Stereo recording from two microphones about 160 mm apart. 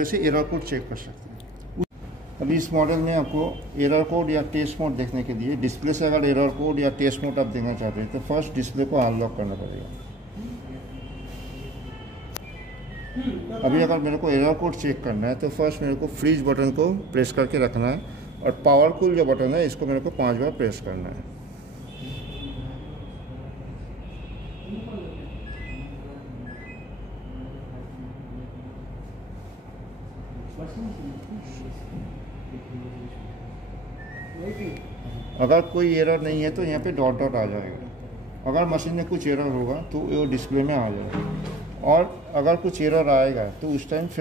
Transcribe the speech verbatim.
जैसे error code check कर सकते हैं। अभी इस मॉडल में आपको एरर कोड या टेस्ट मोड देखने के लिए डिस्प्ले से अगर एरर कोड या टेस्ट मोड आप देखना चाहते हैं तो फर्स्ट डिस्प्ले को अनलॉक करना पड़ेगा। अभी अगर मेरे को एरर कोड चेक करना है तो फर्स्ट मेरे को फ्रीज बटन को प्रेस करके रखना है और पावर कूल जो बटन है इसको मेरे को पाँच बार प्रेस करना है। अगर कोई एरर नहीं है तो यहाँ पे डॉट डॉट आ जाएगा। अगर मशीन में कुछ एरर होगा तो वो डिस्प्ले में आ जाएगा और अगर कुछ एरर आएगा तो उस टाइम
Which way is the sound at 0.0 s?
65° right (ahead or behind).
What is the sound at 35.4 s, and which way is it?
A man's voice, 70° right (ahead or behind).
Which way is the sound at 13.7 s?
50° right (ahead or behind).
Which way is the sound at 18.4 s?
75° right (ahead or behind).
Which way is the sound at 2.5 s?
55° right (ahead or behind).